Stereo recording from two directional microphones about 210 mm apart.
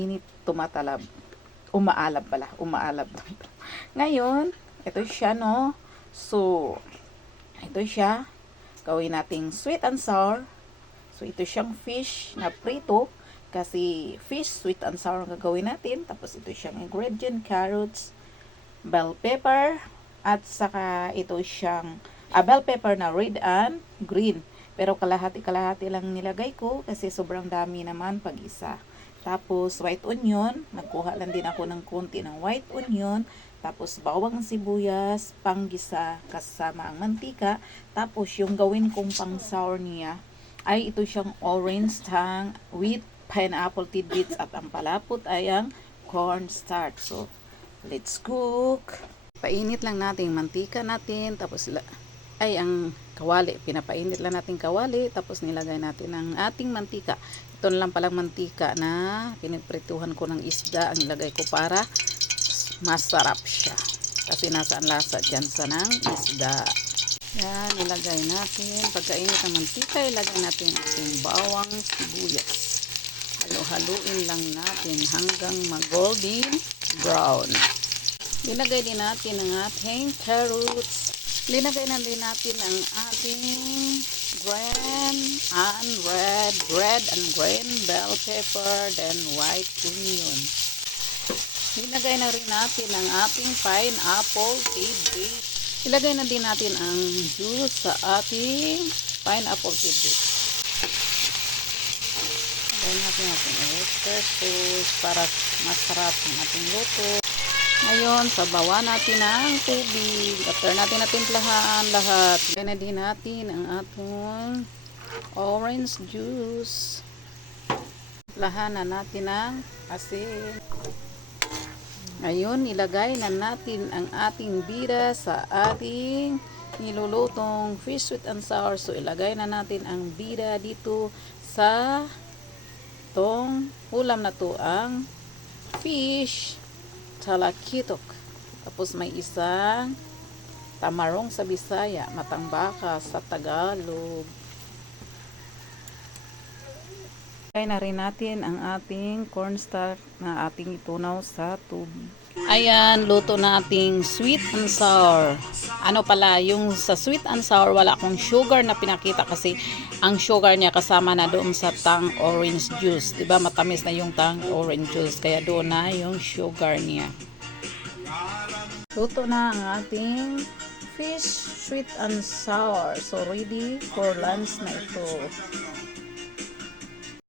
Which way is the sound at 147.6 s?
5° left (ahead or behind).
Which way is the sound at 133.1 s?
25° left (ahead or behind).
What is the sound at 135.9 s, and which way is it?
Speech, 20° left (ahead or behind).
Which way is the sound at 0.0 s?
10° left (ahead or behind).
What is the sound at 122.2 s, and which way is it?
Speech, 15° left (ahead or behind).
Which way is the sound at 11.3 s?
10° left (ahead or behind).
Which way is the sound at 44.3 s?
10° left (ahead or behind).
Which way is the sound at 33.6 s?
10° left (ahead or behind).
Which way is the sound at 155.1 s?
25° left (ahead or behind).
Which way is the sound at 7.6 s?
10° left (ahead or behind).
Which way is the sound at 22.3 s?
5° left (ahead or behind).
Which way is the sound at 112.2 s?
20° left (ahead or behind).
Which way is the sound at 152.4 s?
25° left (ahead or behind).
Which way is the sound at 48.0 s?
15° left (ahead or behind).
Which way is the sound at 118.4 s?
15° left (ahead or behind).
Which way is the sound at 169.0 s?
15° left (ahead or behind).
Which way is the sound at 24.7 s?
5° left (ahead or behind).